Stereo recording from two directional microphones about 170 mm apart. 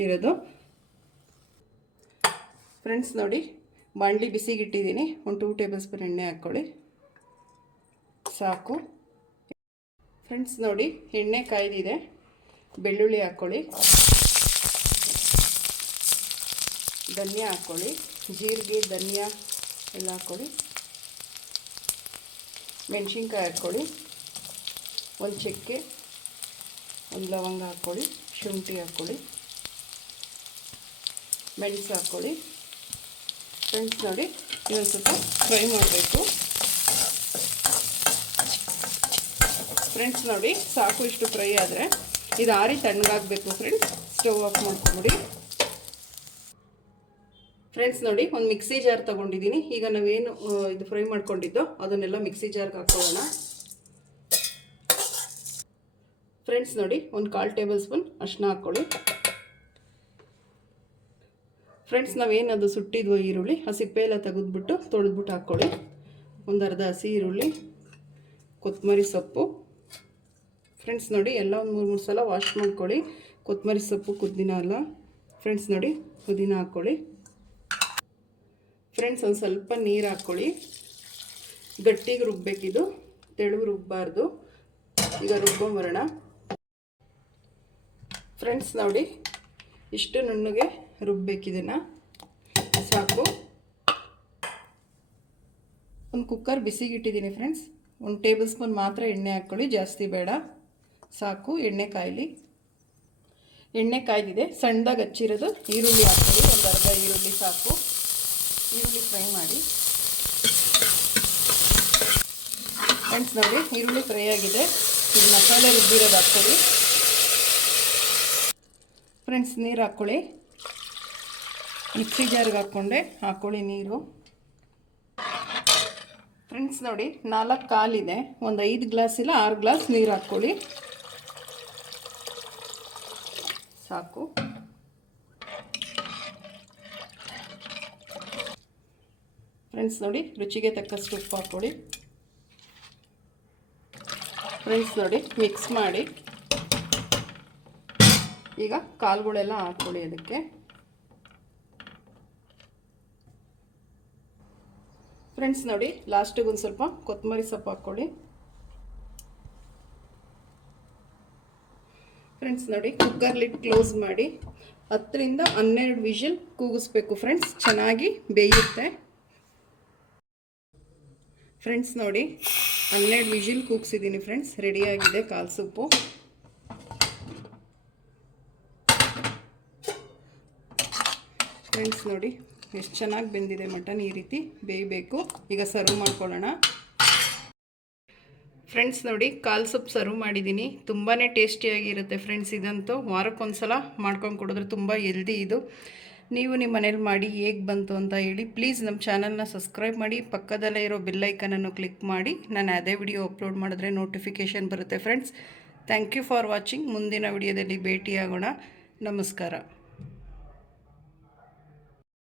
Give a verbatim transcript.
ಇರೋದು. ಫ್ರೆಂಡ್ಸ್ ನೋಡಿ, ಬಾಣಲಿ ಬಿಸಿಗಿಟ್ಟಿದ್ದೀನಿ. ಒಂದು ಟೂ ಟೇಬಲ್ ಸ್ಪೂನ್ ಎಣ್ಣೆ ಹಾಕ್ಕೊಳ್ಳಿ ಸಾಕು. ಫ್ರೆಂಡ್ಸ್ ನೋಡಿ, ಎಣ್ಣೆ ಕಾಯ್ದಿದೆ. ಬೆಳ್ಳುಳ್ಳಿ ಹಾಕ್ಕೊಳ್ಳಿ, ಧನಿಯಾ ಹಾಕ್ಕೊಳ್ಳಿ, ಜೀರಿಗೆ ಧನಿಯಾ ಎಲ್ಲ ಹಾಕ್ಕೊಳ್ಳಿ, ಮೆಣಸಿನ್ಕಾಯಿ ಹಾಕ್ಕೊಳ್ಳಿ, ಒಂದು ಚಕ್ಕೆ, ಒಂದು ಲವಂಗ ಹಾಕ್ಕೊಳ್ಳಿ, ಶುಂಠಿ ಹಾಕ್ಕೊಳ್ಳಿ, ಮೆಣಸು ಹಾಕ್ಕೊಳ್ಳಿ. ಫ್ರೆಂಡ್ಸ್ ನೋಡಿ, ಇನ್ನೊಂದು ಸ್ವಲ್ಪ ಫ್ರೈ ಮಾಡಬೇಕು. ಫ್ರೆಂಡ್ಸ್ ನೋಡಿ, ಸಾಕು ಇಷ್ಟು ಫ್ರೈ ಆದರೆ. ಇದು ಆರಿ ತಣ್ಣಗಾಗಬೇಕು. ಫ್ರೆಂಡ್ಸ್ ಸ್ಟವ್ ಆಫ್ ಮಾಡ್ಕೊಂಬಿಡಿ. ಫ್ರೆಂಡ್ಸ್ ನೋಡಿ, ಒಂದು ಮಿಕ್ಸಿ ಜಾರ್ ತೊಗೊಂಡಿದ್ದೀನಿ. ಈಗ ನಾವೇನು ಇದು ಫ್ರೈ ಮಾಡ್ಕೊಂಡಿದ್ದೋ ಅದನ್ನೆಲ್ಲ ಮಿಕ್ಸಿ ಜಾರ್ಗೆ ಹಾಕೊಳ್ಳೋಣ. ಫ್ರೆಂಡ್ಸ್ ನೋಡಿ, ಒಂದು ಕಾಲು ಟೇಬಲ್ ಸ್ಪೂನ್ ಅರಿಶಿನ ಹಾಕ್ಕೊಳ್ಳಿ. ಫ್ರೆಂಡ್ಸ್ ನಾವೇನದು ಸುಟ್ಟಿದ್ವೋ ಈರುಳ್ಳಿ, ಆ ಸಿಪ್ಪೆ ಎಲ್ಲ ತೆಗೆದ್ಬಿಟ್ಟು ತೊಳೆದ್ಬಿಟ್ಟು ಹಾಕ್ಕೊಳ್ಳಿ. ಒಂದು ಅರ್ಧ ಹಸಿ ಈರುಳ್ಳಿ, ಕೊತ್ತಂಬರಿ ಸೊಪ್ಪು. ಫ್ರೆಂಡ್ಸ್ ನೋಡಿ, ಎಲ್ಲ ಒಂದು ಮೂರು ಮೂರು ಸಲ ವಾಶ್ ಮಾಡ್ಕೊಳ್ಳಿ. ಕೊತ್ತಂಬರಿ ಸೊಪ್ಪು, ಪುದೀನ ಎಲ್ಲ. ಫ್ರೆಂಡ್ಸ್ ನೋಡಿ, ಪುದೀನ ಹಾಕ್ಕೊಳ್ಳಿ. ಫ್ರೆಂಡ್ಸ್ ಒಂದು ಸ್ವಲ್ಪ ನೀರು ಹಾಕ್ಕೊಳ್ಳಿ. ಗಟ್ಟಿಗೆ ರುಬ್ಬೇಕಿದು, ತೆಳು ರುಬ್ಬಾರ್ದು. ಈಗ ರುಬ್ಕೊಂಬರೋಣ. ಫ್ರೆಂಡ್ಸ್ ನೋಡಿ, ಇಷ್ಟು ನುಣ್ಣಗೆ ರುಬ್ಬೇಕಿದನ್ನು ಸಾಕು. ಒಂದು ಕುಕ್ಕರ್ ಬಿಸಿಗಿಟ್ಟಿದ್ದೀನಿ. ಫ್ರೆಂಡ್ಸ್ ಒಂದು ಟೇಬಲ್ ಸ್ಪೂನ್ ಮಾತ್ರ ಎಣ್ಣೆ ಹಾಕ್ಕೊಳ್ಳಿ, ಜಾಸ್ತಿ ಬೇಡ, ಸಾಕು. ಎಣ್ಣೆ ಕಾಯಲಿ. ಎಣ್ಣೆ ಕಾಯ್ದಿದೆ. ಸಣ್ಣದಾಗಿ ಹಚ್ಚಿರೋದು ಈರುಳ್ಳಿ ಹಾಕ್ಕೊಳ್ಳಿ. ಒಂದು ಅರ್ಧ ಈರುಳ್ಳಿ ಸಾಕು. ಈರುಳ್ಳಿ ಫ್ರೈ ಮಾಡಿ. ಫ್ರೆಂಡ್ಸ್ ನೋಡಿ, ಈರುಳ್ಳಿ ಫ್ರೈ ಆಗಿದೆ. ಇದು ಮಸಾಲೆ ರುಬ್ಬಿರೋದು ಹಾಕ್ಕೊಳ್ಳಿ. ಫ್ರೆಂಡ್ಸ್ ನೀರು ಹಾಕ್ಕೊಳ್ಳಿ. ಮಿಕ್ಸಿ ಜಾರ್ಗೆ ಹಾಕ್ಕೊಂಡೆ ಹಾಕ್ಕೊಳ್ಳಿ ನೀರು. ಫ್ರೆಂಡ್ಸ್ ನೋಡಿ, ನಾಲ್ಕು ಕಾಲಿದೆ. ಒಂದು ಐದು ಗ್ಲಾಸ್ ಇಲ್ಲ ಆರು ಗ್ಲಾಸ್ ನೀರು ಹಾಕ್ಕೊಳ್ಳಿ ಸಾಕು. ಫ್ರೆಂಡ್ಸ್ ನೋಡಿ, ರುಚಿಗೆ ತಕ್ಕಷ್ಟು ಉಪ್ಪು ಹಾಕ್ಕೊಳ್ಳಿ. ಫ್ರೆಂಡ್ಸ್ ನೋಡಿ, ಮಿಕ್ಸ್ ಮಾಡಿ. ಈಗ ಕಾಳುಗಳೆಲ್ಲ ಹಾಕ್ಕೊಳ್ಳಿ ಅದಕ್ಕೆ. ಫ್ರೆಂಡ್ಸ್ ನೋಡಿ, ಲಾಸ್ಟಿಗೆ ಒಂದು ಸ್ವಲ್ಪ ಕೊತ್ತಂಬರಿ ಸೊಪ್ಪು ಹಾಕ್ಕೊಳ್ಳಿ. ಫ್ರೆಂಡ್ಸ್ ನೋಡಿ, ಕುಕ್ಕರ್ ಲಿಡ್ ಕ್ಲೋಸ್ ಮಾಡಿ ಹತ್ತರಿಂದ ಹನ್ನೆರಡು ವಿಷಲ್ ಕೂಗಿಸ್ಬೇಕು. ಫ್ರೆಂಡ್ಸ್ ಚೆನ್ನಾಗಿ ಬೇಯುತ್ತೆ. ಫ್ರೆಂಡ್ಸ್ ನೋಡಿ, ಹನ್ನೆರಡು ವಿಷಲ್ ಕೂಗಿಸಿದ್ದೀನಿ. ಫ್ರೆಂಡ್ಸ್ ರೆಡಿಯಾಗಿದೆ ಕಾಲು ಸೊಪ್ಪು. ಫ್ರೆಂಡ್ಸ್ ನೋಡಿ, ಎಷ್ಟು ಚೆನ್ನಾಗಿ ಬೆಂದಿದೆ ಮಟನ್. ಈ ರೀತಿ ಬೇಯಬೇಕು. ಈಗ ಸರ್ವ್ ಮಾಡ್ಕೊಳ್ಳೋಣ. ಫ್ರೆಂಡ್ಸ್ ನೋಡಿ, ಕಾಲು ಸೊಪ್ಪು ಸರ್ವ್ ಮಾಡಿದ್ದೀನಿ. ತುಂಬಾ ಟೇಸ್ಟಿಯಾಗಿರುತ್ತೆ ಫ್ರೆಂಡ್ಸ್. ಇದಂತೂ ವಾರಕ್ಕೊಂದ್ಸಲ ಮಾಡ್ಕೊಂಡು ಕೊಡಿದ್ರೆ ತುಂಬ ಹೆಲ್ದಿ ಇದು. ನೀವು ನಿಮ್ಮ ಮನೇಲಿ ಮಾಡಿ ಹೇಗೆ ಬಂತು ಅಂತ ಹೇಳಿ. ಪ್ಲೀಸ್ ನಮ್ಮ ಚಾನಲ್ನ ಸಬ್ಸ್ಕ್ರೈಬ್ ಮಾಡಿ, ಪಕ್ಕದಲ್ಲೇ ಇರೋ ಬೆಲ್ಲೈಕನನ್ನು ಕ್ಲಿಕ್ ಮಾಡಿ. ನಾನು ಅದೇ ವಿಡಿಯೋ ಅಪ್ಲೋಡ್ ಮಾಡಿದ್ರೆ ನೋಟಿಫಿಕೇಷನ್ ಬರುತ್ತೆ friends. Thank you for watching. ಮುಂದಿನ ವಿಡಿಯೋದಲ್ಲಿ ಭೇಟಿಯಾಗೋಣ. ನಮಸ್ಕಾರ.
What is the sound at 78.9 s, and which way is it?
Cutlery, 40° right (ahead or behind).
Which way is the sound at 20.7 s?
5° right (ahead or behind).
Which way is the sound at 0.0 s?
40° right (ahead or behind).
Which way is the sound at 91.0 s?
45° right (ahead or behind).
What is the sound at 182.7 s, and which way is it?
Speech, 40° right (ahead or behind).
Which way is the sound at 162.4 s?
55° right (ahead or behind).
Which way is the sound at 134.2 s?
5° right (ahead or behind).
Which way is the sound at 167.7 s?
50° right (ahead or behind).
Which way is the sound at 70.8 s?
30° right (ahead or behind).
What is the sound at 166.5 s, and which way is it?
Speech, 30° right (ahead or behind).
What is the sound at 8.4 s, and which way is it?
Speech, 30° right (ahead or behind).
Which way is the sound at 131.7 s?
15° left (ahead or behind).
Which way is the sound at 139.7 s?
30° right (ahead or behind).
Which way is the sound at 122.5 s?
45° right (ahead or behind).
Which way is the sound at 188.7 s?
5° left (ahead or behind).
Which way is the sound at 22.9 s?
20° right (ahead or behind).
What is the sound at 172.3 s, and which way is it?
Speech, 20° left (ahead or behind).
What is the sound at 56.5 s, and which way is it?
Speech, 30° right (ahead or behind).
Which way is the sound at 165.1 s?
55° right (ahead or behind).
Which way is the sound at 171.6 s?
45° right (ahead or behind).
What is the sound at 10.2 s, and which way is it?
A woman's voice, 25° right (ahead or behind).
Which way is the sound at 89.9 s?
35° right (ahead or behind).